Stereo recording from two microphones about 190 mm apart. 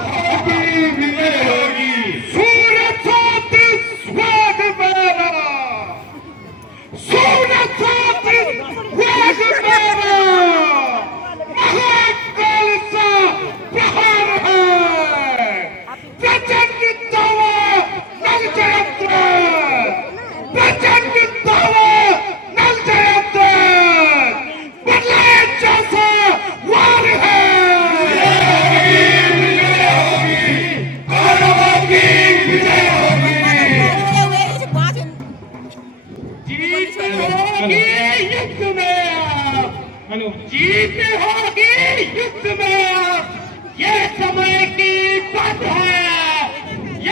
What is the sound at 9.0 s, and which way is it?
Chatter, 55° right (ahead or behind).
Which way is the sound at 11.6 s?
55° right (ahead or behind).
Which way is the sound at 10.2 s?
50° right (ahead or behind).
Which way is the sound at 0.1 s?
55° right (ahead or behind).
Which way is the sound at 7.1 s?
50° right (ahead or behind).